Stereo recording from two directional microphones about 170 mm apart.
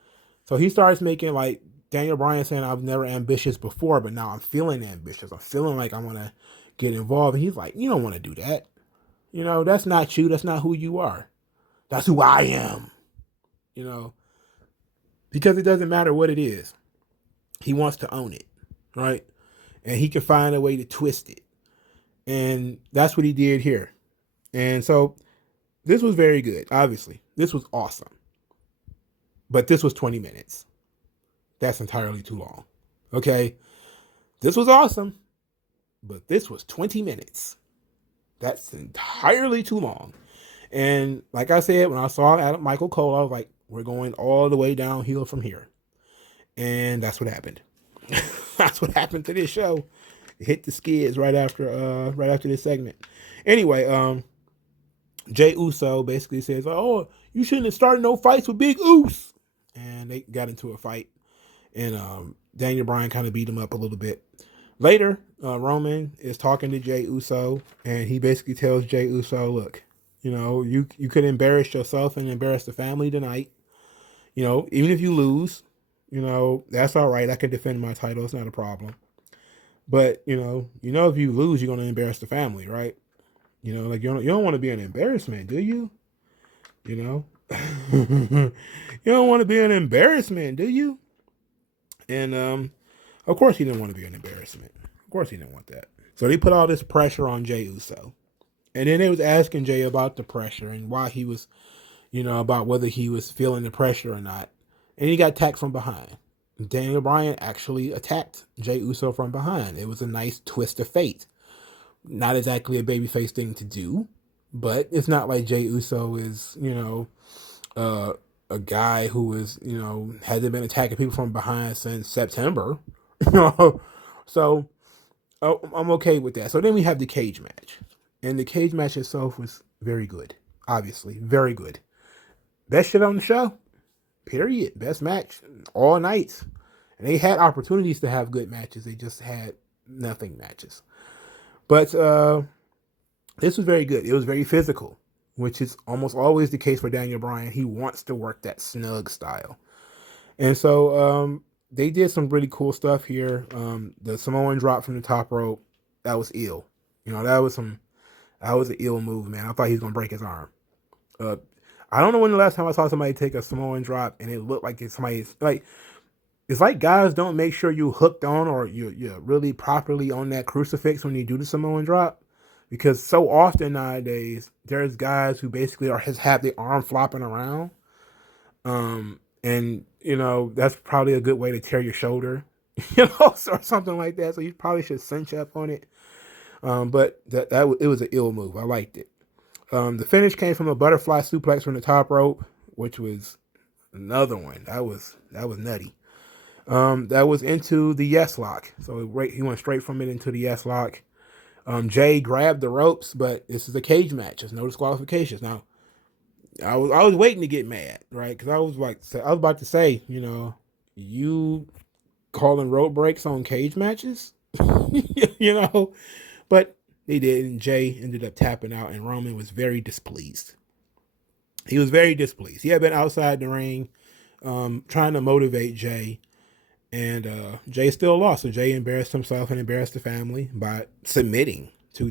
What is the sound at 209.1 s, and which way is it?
Speech, 25° right (ahead or behind).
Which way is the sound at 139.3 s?
25° right (ahead or behind).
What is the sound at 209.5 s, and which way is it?
Speech, 40° right (ahead or behind).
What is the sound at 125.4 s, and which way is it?
Speech, 40° right (ahead or behind).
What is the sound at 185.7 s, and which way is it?
Speech, 15° right (ahead or behind).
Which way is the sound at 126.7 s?
40° right (ahead or behind).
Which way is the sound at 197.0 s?
25° right (ahead or behind).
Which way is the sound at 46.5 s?
40° right (ahead or behind).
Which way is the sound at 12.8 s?
20° right (ahead or behind).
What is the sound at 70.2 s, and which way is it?
Speech, 50° right (ahead or behind).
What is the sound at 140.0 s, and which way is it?
Speech, 25° right (ahead or behind).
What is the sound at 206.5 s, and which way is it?
Speech, 55° right (ahead or behind).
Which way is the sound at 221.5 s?
60° right (ahead or behind).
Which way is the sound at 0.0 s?
35° right (ahead or behind).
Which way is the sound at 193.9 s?
20° right (ahead or behind).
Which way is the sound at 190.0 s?
25° right (ahead or behind).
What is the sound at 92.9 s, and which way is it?
Speech, 50° right (ahead or behind).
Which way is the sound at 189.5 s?
30° right (ahead or behind).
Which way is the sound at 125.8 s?
30° right (ahead or behind).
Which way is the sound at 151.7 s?
30° right (ahead or behind).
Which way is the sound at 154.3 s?
20° right (ahead or behind).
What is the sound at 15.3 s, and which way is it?
A man's voice, 40° right (ahead or behind).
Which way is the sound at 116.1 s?
30° right (ahead or behind).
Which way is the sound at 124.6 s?
20° right (ahead or behind).